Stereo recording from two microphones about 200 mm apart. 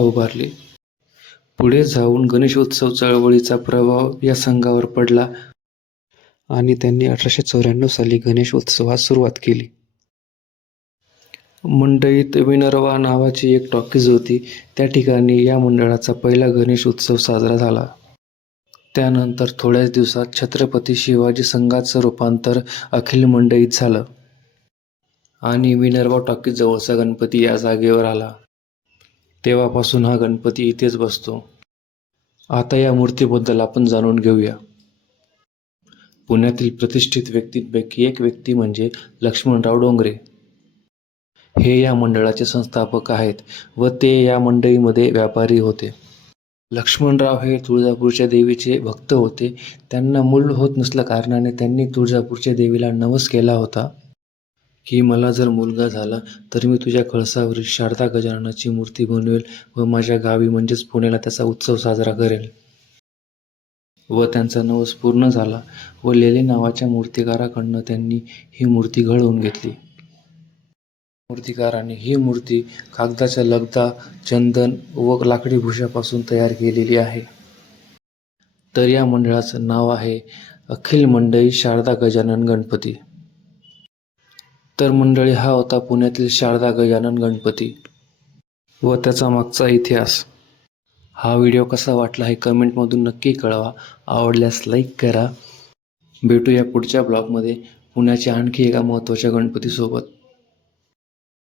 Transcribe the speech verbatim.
उभारले. पुढे जाऊन गणेशोत्सव चळवळीचा प्रभाव या संघावर पडला आणि त्यांनी अठराशे चौऱ्याण्णव साली गणेशोत्सवास सुरुवात केली. मंडईत विनर्वा नावाची एक टॉकीज होती. त्या ठिकाणी या मंडळाचा पहिला गणेश उत्सव साजरा झाला. त्यानंतर थोड्याच दिवसात छत्रपती शिवाजी संघाचं रूपांतर अखिल मंडईत झालं आणि विनर्वा टॉकीज जवळचा गणपती या जागेवर आला. तेव्हापासून हा गणपती इथेच बसतो. आता या मूर्तीबद्दल आपण जाणून घेऊया. पुण्यातील प्रतिष्ठित व्यक्तींपैकी एक व्यक्ती म्हणजे लक्ष्मणराव डोंगरे. हे या मंडळाचे संस्थापक आहेत व ते या मंडईमध्ये व्यापारी होते. लक्ष्मणराव हे तुळजापूरच्या देवीचे भक्त होते. त्यांना मूल होत नसल्या कारणाने त्यांनी तुळजापूरच्या देवीला नवस केला होता की मला जर मुलगा झाला तर मी तुझ्या कळसावरील शारदा गजाननाची मूर्ती बनवेल व माझ्या गावी म्हणजेच पुण्याला त्याचा उत्सव साजरा करेल. व त्यांचा नवस पूर्ण झाला व लेले नावाच्या मूर्तिकाराकडनं त्यांनी ही मूर्ती घडवून घेतली. मूर्तिकाराने ही मूर्ती कागदाच्या लगदा, चंदन व लाकडी भुशापासून तयार केलेली आहे. तर या मंडळाचं नाव आहे अखिल मंडई शारदा गजानन गणपती. तर मंडळी, हा होता पुण्यातील शारदा गजानन गणपती व त्याचा मागचा इतिहास. हा व्हिडिओ कसा वाटला हे कमेंटमधून नक्की कळवा. आवडल्यास लाईक करा. भेटूया पुढच्या ब्लॉगमध्ये पुण्याच्या आणखी एका महत्त्वाच्या गणपतीसोबत.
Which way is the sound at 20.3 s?
35° left (ahead or behind).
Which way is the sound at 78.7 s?
40° left (ahead or behind).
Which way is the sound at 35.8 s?
40° left (ahead or behind).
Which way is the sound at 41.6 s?
40° left (ahead or behind).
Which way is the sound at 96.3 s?
45° left (ahead or behind).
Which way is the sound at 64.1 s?
50° left (ahead or behind).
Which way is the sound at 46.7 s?
40° left (ahead or behind).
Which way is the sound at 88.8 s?
45° left (ahead or behind).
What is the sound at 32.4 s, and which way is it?
Speech, 35° left (ahead or behind).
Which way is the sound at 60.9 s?
40° left (ahead or behind).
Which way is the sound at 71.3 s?
30° left (ahead or behind).